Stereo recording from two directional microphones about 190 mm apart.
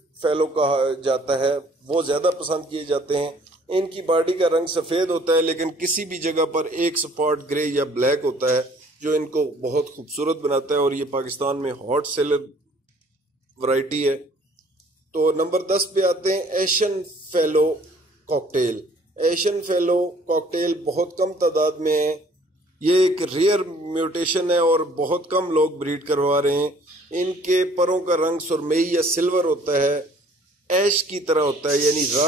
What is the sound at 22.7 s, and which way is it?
A man's voice, 30° right (ahead or behind).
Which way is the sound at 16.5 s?
45° right (ahead or behind).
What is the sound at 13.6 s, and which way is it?
A man's voice, 35° right (ahead or behind).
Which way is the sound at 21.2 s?
45° right (ahead or behind).